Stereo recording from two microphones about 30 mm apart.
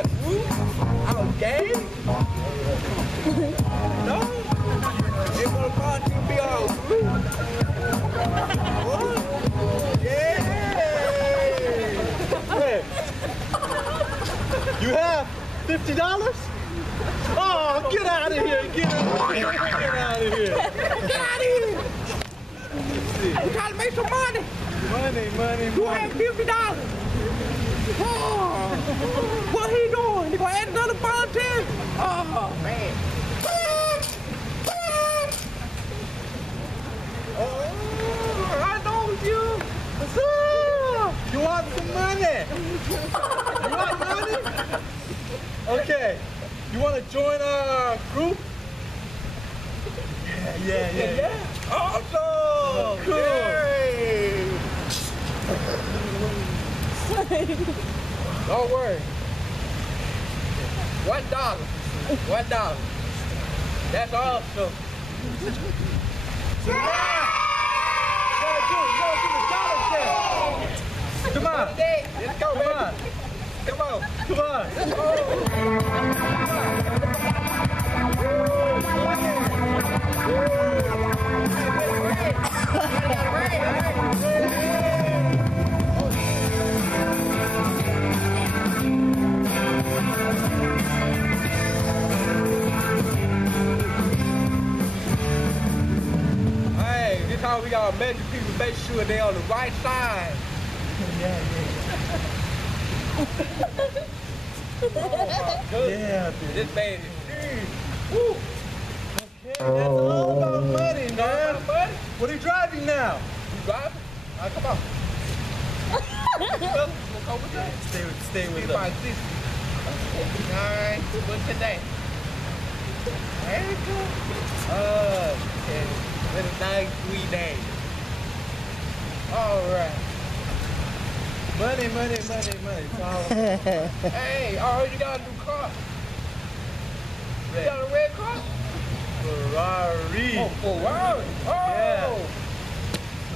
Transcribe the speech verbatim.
I'm gay? No? They want to party and be all blue? What? Yeah! Hey, you have fifty dollars? Oh, get out of here! Get out of here! Get out of here! Get out of here! I'm trying to make some money! Money, money, money. You have fifty dollars! Oh, what he doing? He gonna add another volunteer? Oh, man. Oh, I know you. What's up? You want some money? You want money? Okay. You want to join our group? Yeah, yeah, yeah. yeah. Awesome. Cool. Yay. Don't worry. One dollar. One dollar. That's awesome. Come on. Come on. Let's go, man. Come on. Come on. Let's Hey, this is how we gotta measure people, make sure they're on the right side. Yeah, yeah. Oh, yeah, dude. This man is huge. Woo. Okay, that's all about money, man. About money? What are you driving now? You driving? All right, come on. Come with that. Stay with, stay with us. All right, what's today? There you go. Uh, okay. It's a nice, sweet day. All right. Money, money, money, money. Hey, I heard you got a new car. Red. You got a red car? Ferrari. Oh, Ferrari. Oh. Yeah.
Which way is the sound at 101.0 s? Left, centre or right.
Centre.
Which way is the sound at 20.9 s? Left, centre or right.
Centre.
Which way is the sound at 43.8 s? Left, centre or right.
Centre.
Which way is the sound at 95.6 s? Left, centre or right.
Left.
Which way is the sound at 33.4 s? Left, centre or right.
Left.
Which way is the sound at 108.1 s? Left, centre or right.
Centre.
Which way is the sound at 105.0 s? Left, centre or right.
Left.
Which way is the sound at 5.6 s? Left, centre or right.
Centre.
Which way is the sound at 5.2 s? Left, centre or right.
Centre.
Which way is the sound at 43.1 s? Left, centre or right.
Left.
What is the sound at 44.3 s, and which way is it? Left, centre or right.
Speech, left.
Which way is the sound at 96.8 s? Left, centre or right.
Centre.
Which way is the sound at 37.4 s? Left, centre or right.
Centre.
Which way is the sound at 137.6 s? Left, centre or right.
Centre.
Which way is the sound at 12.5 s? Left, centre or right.
Centre.